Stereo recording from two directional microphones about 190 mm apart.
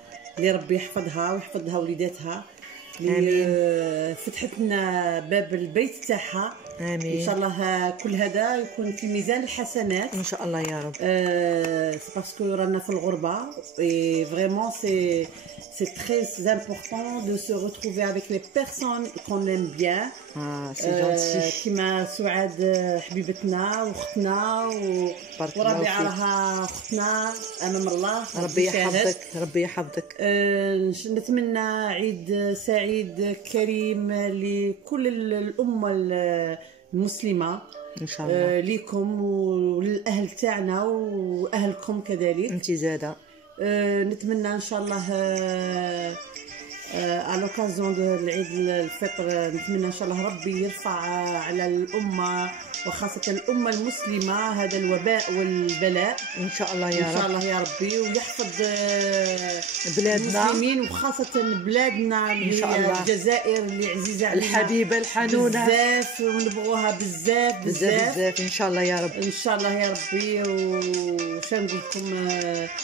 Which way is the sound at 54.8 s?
40° right (ahead or behind).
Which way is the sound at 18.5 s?
40° right (ahead or behind).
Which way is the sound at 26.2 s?
40° right (ahead or behind).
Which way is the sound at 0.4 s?
40° right (ahead or behind).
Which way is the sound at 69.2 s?
35° right (ahead or behind).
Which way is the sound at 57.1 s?
35° right (ahead or behind).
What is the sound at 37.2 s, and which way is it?
Speech, 40° right (ahead or behind).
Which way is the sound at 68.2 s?
5° right (ahead or behind).